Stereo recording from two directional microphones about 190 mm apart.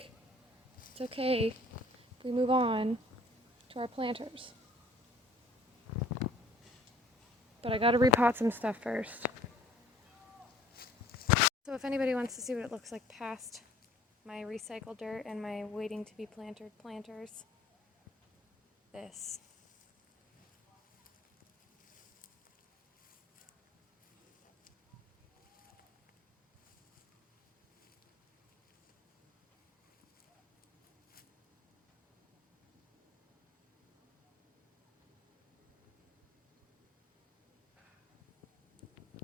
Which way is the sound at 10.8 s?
50° left (ahead or behind).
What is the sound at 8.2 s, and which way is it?
Speech, 10° right (ahead or behind).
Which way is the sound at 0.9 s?
30° right (ahead or behind).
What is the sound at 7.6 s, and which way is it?
A woman's voice, 30° right (ahead or behind).